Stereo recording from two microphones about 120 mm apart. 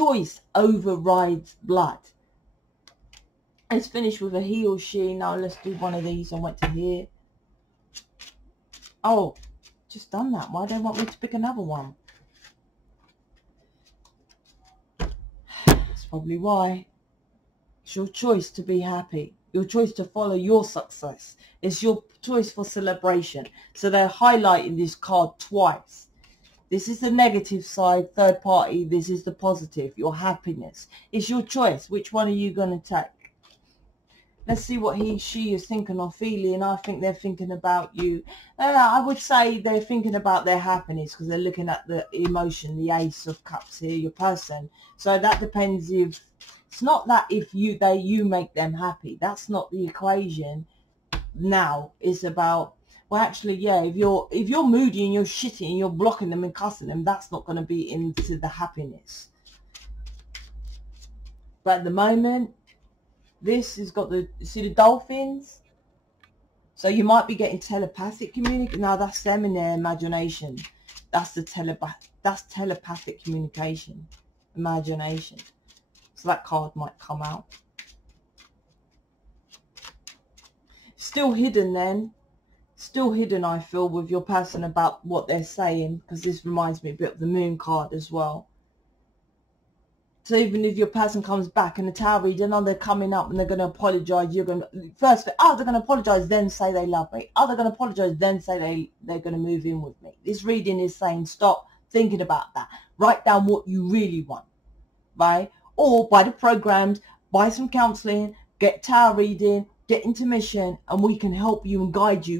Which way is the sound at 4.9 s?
45° left (ahead or behind).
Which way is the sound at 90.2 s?
35° left (ahead or behind).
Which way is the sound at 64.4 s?
40° left (ahead or behind).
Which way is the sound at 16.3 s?
45° left (ahead or behind).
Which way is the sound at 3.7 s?
30° left (ahead or behind).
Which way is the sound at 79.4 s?
20° left (ahead or behind).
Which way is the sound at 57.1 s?
35° left (ahead or behind).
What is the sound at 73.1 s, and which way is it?
Speech, 20° left (ahead or behind).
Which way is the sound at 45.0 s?
35° left (ahead or behind).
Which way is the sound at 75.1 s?
20° left (ahead or behind).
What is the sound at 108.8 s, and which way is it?
Speech, 40° left (ahead or behind).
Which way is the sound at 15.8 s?
40° left (ahead or behind).